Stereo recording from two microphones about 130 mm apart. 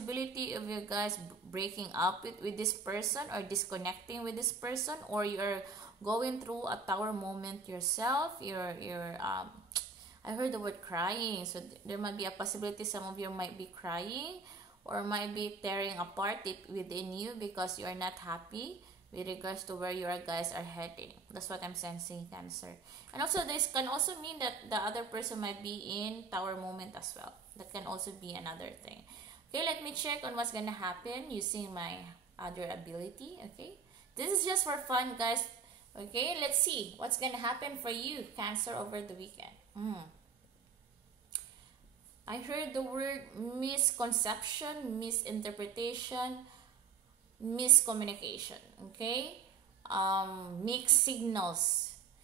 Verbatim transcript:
possibility of you guys breaking up with, with this person or disconnecting with this person, or you're going through a tower moment yourself. You're, you're, um, I heard the word crying, so there might be a possibility some of you might be crying or might be tearing apart within you because you are not happy with regards to where your guys are heading. That's what I'm sensing, Cancer. And also this can also mean that the other person might be in tower moment as well. That can also be another thing. Okay, let me check on what's gonna happen using my other ability. Okay, this is just for fun, guys. Okay, let's see what's gonna happen for you, Cancer, over the weekend. Mm. I heard the word misconception, misinterpretation, miscommunication. Okay, um, mixed signals.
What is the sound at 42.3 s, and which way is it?
A woman's voice, 30° right (ahead or behind).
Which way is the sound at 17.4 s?
30° right (ahead or behind).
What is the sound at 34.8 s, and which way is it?
A woman's voice, 30° right (ahead or behind).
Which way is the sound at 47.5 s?
35° right (ahead or behind).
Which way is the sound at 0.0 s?
25° right (ahead or behind).